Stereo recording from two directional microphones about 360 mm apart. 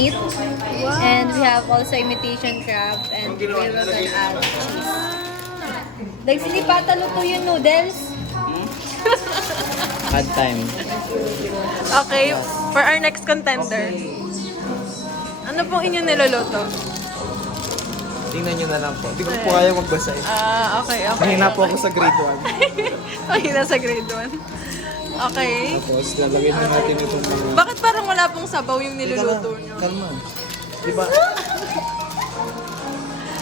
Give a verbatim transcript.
meat. Wow. And we have also imitation crab and we will gonna add cheese. Like, sili pata luto yung noodles. Add time. Okay, for our next contender. Ano pong inyong niluluto? Tingnan nyo na lang po. Hindi ko po kaya magbasa eh. Ah, okay, okay. Mahina po ako sa grade one. Mahina sa grade one. Okay. Tapos, lalagyan na natin itong mga... Bakit parang wala pong sabaw yung niluluto nyo? Kalma. Diba?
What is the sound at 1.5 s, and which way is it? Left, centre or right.
Speech, left.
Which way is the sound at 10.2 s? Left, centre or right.
Centre.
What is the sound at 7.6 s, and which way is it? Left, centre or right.
Speech, left.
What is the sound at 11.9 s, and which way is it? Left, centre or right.
A woman's voice, centre.